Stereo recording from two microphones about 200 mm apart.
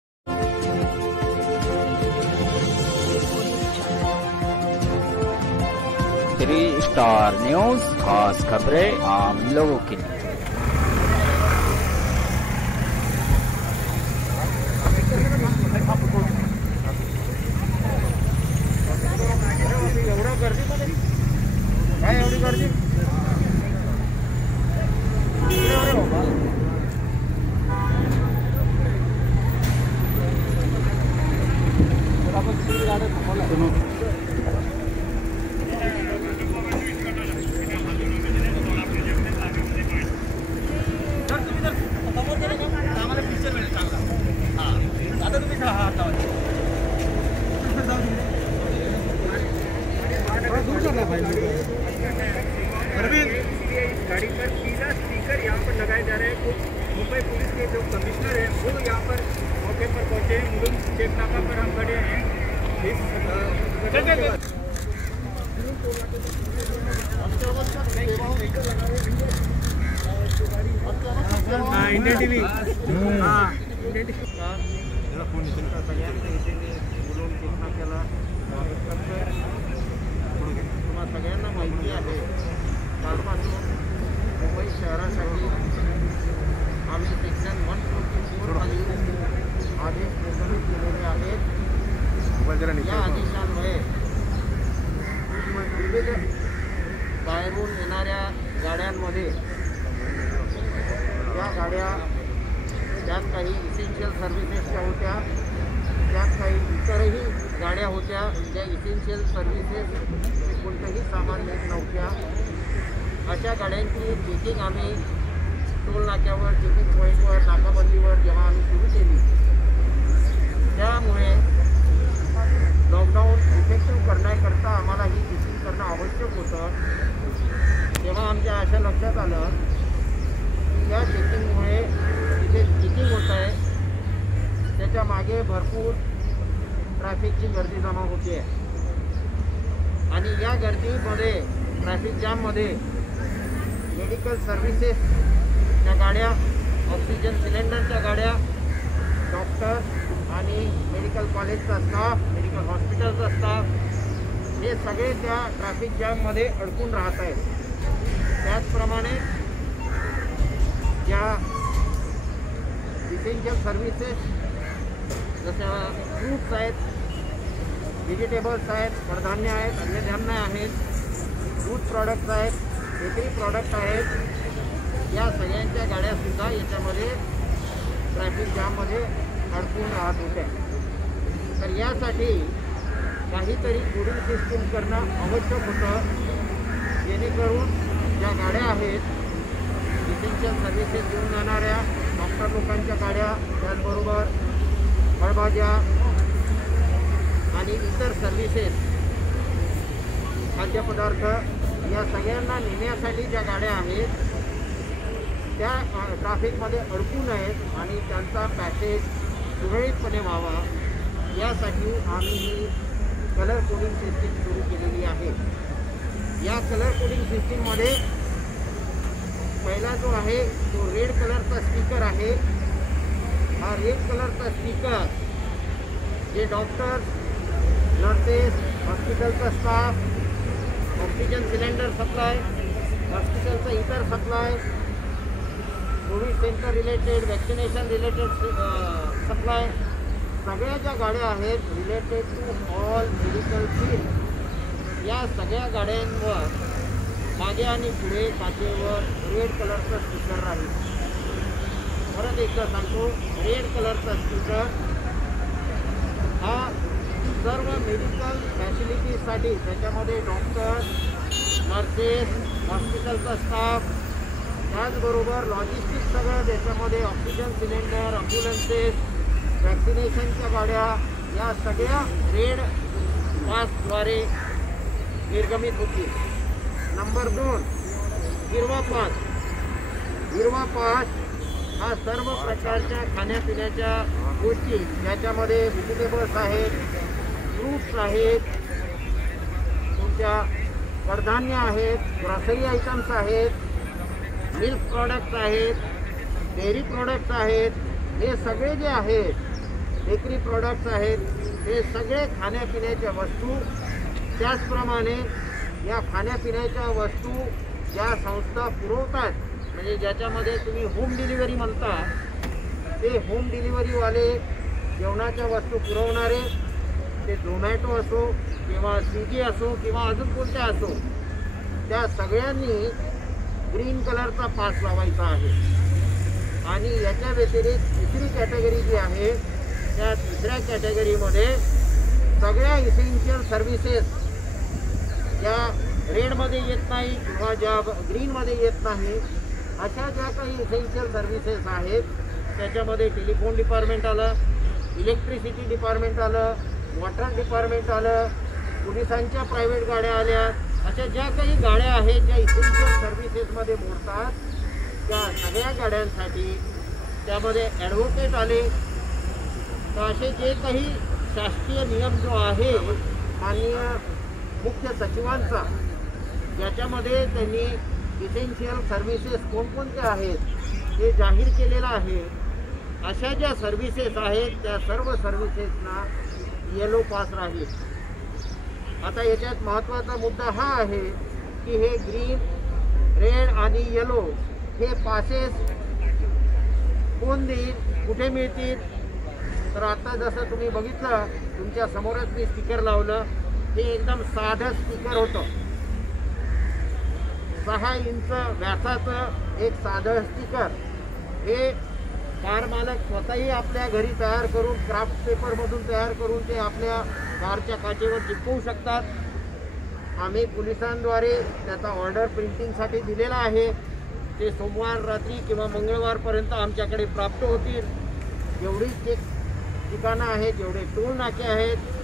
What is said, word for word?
Three star news, खास खबरें आम लोगों के लिए। गाड़ी पर पीला स्टिकर यहाँ पर लगाए जा रहे हैं। कुछ मुंबई पुलिस के जो कमिश्नर हैं वो यहाँ पर मौके पर पहुँचे हैं। मुलुंड चेक नाका पर हम खड़े हैं। इंडिया टीवी हाँ इंडिया टीवी मुलुंड चेक नाक्याला तुम्हाला सगळ्यांना माहिती आहे, कालपासून मुंबई शहरासाठी आम्ही सेक्शन वन फोर्टी फोर खाली आदेश निर्धारित केलेले आहेत। या आदेशांमुळे विविध बाहेरून येणाऱ्या गाड्यांमध्ये त्या गाड्या त्यात काही इसेन्शियल सर्व्हिसेसच्या होत्या, त्यात काही इतरही गाड्या होत्या ज्या इसेन्शियल सर्व्हिसेस कोणतंही सामान नेत नव्हत्या। अशा गाड्यांची चेकिंग आम्ही टोल नाक्यावर, चेकिंग पॉईंटवर, नाकाबंदीवर जेव्हा आम्ही सुरू केली त्यामुळे लॉकडाऊन इफेक्टिव्ह करण्याकरता आम्हाला ही चेकिंग करणं आवश्यक होतं। तेव्हा आमच्या अशा लक्षात आलं की या चेकिंगमुळे जिथे चेकिंग होत आहे त्याच्या मागे भरपूर ट्रॅफिकची गर्दी जमा होते आहे आणि या गर्दीमध्ये ट्रॅफिक जॅममध्ये मेडिकल सर्व्हिसेसच्या गाड्या, ऑक्सिजन सिलेंडरच्या गाड्या, डॉक्टर्स आणि मेडिकल कॉलेजचा स्टाफ, मेडिकल हॉस्पिटलचा स्टाफ हे सगळे त्या ट्रॅफिक जॅममध्ये अडकून राहत आहेत। त्याचप्रमाणे ज्या इसेन्शियल सर्व्हिसेस जसं फ्रूट्स आहेत, व्हेजिटेबल्स आहेत, कडधान्य आहेत, अन्नधान्य आहेत, दूध प्रॉडक्ट्स आहेत, बेकरी प्रॉडक्ट आहेत, या सगळ्यांच्या गाड्यासुद्धा याच्यामध्ये ट्रॅफिक जॅममध्ये अडकून राहत होत्या। तर यासाठी काहीतरी कोडिंग सिस्टीम करणं आवश्यक होतं जेणेकरून ज्या गाड्या आहेत इसेन्शियल सर्व्हिसेस घेऊन जाणाऱ्या डॉक्टर लोकांच्या गाड्या, त्याचबरोबर फळभाज्या आणि इतर सर्व्हिसेस, खाद्यपदार्थ या सगळ्यांना नेण्यासाठी ज्या गाड्या आहेत त्या ट्रॅफिकमध्ये अडकू नयेत आणि त्यांचा पॅसेज सुरळीतपणे व्हावा यासाठी आम्ही ही कलर कोडिंग सिस्टीम सुरू केलेली आहे। या कलर कोडिंग सिस्टीम मध्ये पहिला जो आहे तो रेड कलरचा स्पीकर आहे। हा रेड कलरचा स्पीकर जे doctors, nurses, हॉस्पिटलचा staff, oxygen cylinder supply, हॉस्पिटलचा इतर supply, Covid centre related, vaccination related supply, सगळ्या ज्या गाड्या आहेत related to all medical field, या सगळ्या गाड्यांवर मागे आणि पुढे काचेवर रेड कलरचा स्टिकर राहील। परत एकदा सांगतो, रेड कलरचा स्टिकर हा सर्व मेडिकल फॅसिलिटीजसाठी, त्याच्यामध्ये डॉक्टर्स, नर्सेस, हॉस्पिटलचा स्टाफ, त्याचबरोबर लॉजिस्टिक सगळं, त्याच्यामध्ये ऑक्सिजन सिलेंडर, ॲम्ब्युलन्सेस, वॅक्सिनेशनच्या गाड्या, या सगळ्या रेड पासद्वारे निर्गमित होतील। नंबर दोन, हिरवा पास। हिरवा पास हा सर्व प्रकारच्या खाण्यापिण्याच्या गोष्टी, ज्याच्यामध्ये व्हेजिटेबल्स आहेत, फ्रूट्स आहेत, तुमच्या कडधान्य आहेत, ग्रॉसरी आयटम्स आहेत, मिल्क प्रॉडक्ट्स आहेत, डेअरी प्रॉडक्ट्स आहेत, हे सगळे जे आहेत, बेकरी प्रॉडक्ट्स आहेत, हे सगळे खाण्यापिण्याच्या वस्तू, त्याचप्रमाणे या खाण्यापिण्याच्या वस्तू ज्या संस्था पुरवतात, म्हणजे ज्याच्यामध्ये तुम्ही होम डिलिव्हरी म्हणता, ते होम डिलिव्हरीवाले जेवणाच्या वस्तू पुरवणारे, ते झोमॅटो असो किंवा स्विगी असो किंवा अजून कोणत्या असो, त्या सगळ्यांनी ग्रीन कलरचा पास लावायचा आहे। आणि याच्या व्यतिरिक्त तिसरी कॅटेगरी जी आहे, त्या तिसऱ्या कॅटेगरीमध्ये सगळ्या इसेन्शियल सर्व्हिसेस ज्या रेडमध्ये येत नाही किंवा ज्या ग्रीनमध्ये येत नाही, अशा ज्या काही इसेन्शियल सर्व्हिसेस आहेत, त्याच्यामध्ये टेलिफोन डिपार्टमेंट आलं, इलेक्ट्रिसिटी डिपार्टमेंट आलं, वॉटर डिपार्टमेंट आलं, पोलिसांच्या प्रायव्हेट गाड्या आल्या, अशा ज्या काही गाड्या आहेत ज्या इसेन्शियल सर्व्हिसेसमध्ये मोडतात, त्या सगळ्या गाड्यांसाठी त्यामध्ये ॲडव्होकेट आले। तर असे जे काही शासकीय नियम जो आहे माननीय मुख्य सचिवांचा, ज्याच्यामध्ये त्यांनी इसेन्शियल सर्व्हिसेस कोणकोणत्या आहेत ते जाहीर केलेलं आहे, अशा ज्या सर्व्हिसेस आहेत त्या सर्व सर्व्हिसेसना येलो पास राहील। आता याच्यात महत्त्वाचा मुद्दा हा आहे की हे ग्रीन, रेड आणि येलो हे पासेस कोण देईल, कुठे मिळतील? तर आता जसं तुम्ही बघितलं, तुमच्या समोरच मी स्टिकर लावलं, हे एकदम साधं स्टिकर होतं, सहा इंच व्यासाचं एक साधं स्टिकर। हे कार मालक स्वतःही आपल्या घरी तयार करून, क्राफ्ट पेपरमधून तयार करून ते आपल्या कारच्या काचेवर चिपकवू शकतात। आम्ही पोलिसांद्वारे त्याचा ऑर्डर प्रिंटिंगसाठी दिलेला आहे, ते सोमवार रात्री किंवा मंगळवारपर्यंत आमच्याकडे प्राप्त होतील। जेवढी चेक ठिकाणं आहेत, जेवढे टोल नाके आहेत,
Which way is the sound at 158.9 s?
Centre (ahead or behind).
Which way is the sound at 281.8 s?
Centre (ahead or behind).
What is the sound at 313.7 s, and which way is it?
Speech, 5° right (ahead or behind).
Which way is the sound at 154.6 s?
Centre (ahead or behind).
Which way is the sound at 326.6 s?
Centre (ahead or behind).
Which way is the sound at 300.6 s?
Centre (ahead or behind).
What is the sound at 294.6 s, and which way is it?
Speech, 5° right (ahead or behind).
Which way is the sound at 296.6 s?
Centre (ahead or behind).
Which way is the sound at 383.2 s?
Centre (ahead or behind).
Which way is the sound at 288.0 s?
Centre (ahead or behind).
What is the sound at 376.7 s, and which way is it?
Speech, 5° left (ahead or behind).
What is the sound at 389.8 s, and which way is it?
Speech, 5° right (ahead or behind).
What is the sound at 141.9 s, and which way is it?
Speech, centre (ahead or behind).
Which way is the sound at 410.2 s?
Centre (ahead or behind).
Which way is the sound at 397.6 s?
5° right (ahead or behind).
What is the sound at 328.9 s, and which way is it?
Speech, centre (ahead or behind).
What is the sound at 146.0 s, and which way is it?
Speech, 5° left (ahead or behind).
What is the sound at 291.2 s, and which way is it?
Speech, 10° left (ahead or behind).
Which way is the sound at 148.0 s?
Centre (ahead or behind).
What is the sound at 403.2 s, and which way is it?
Speech, 15° right (ahead or behind).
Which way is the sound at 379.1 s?
Centre (ahead or behind).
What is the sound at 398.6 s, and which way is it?
Speech, centre (ahead or behind).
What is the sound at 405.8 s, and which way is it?
Speech, 5° left (ahead or behind).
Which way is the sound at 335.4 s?
Centre (ahead or behind).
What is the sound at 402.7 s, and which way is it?
Speech, centre (ahead or behind).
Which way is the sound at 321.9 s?
Centre (ahead or behind).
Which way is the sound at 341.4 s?
5° left (ahead or behind).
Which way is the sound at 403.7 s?
5° right (ahead or behind).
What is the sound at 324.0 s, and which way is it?
Speech, centre (ahead or behind).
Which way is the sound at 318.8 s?
Centre (ahead or behind).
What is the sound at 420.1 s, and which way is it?
Speech, 5° left (ahead or behind).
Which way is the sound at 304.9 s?
Centre (ahead or behind).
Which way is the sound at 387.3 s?
5° right (ahead or behind).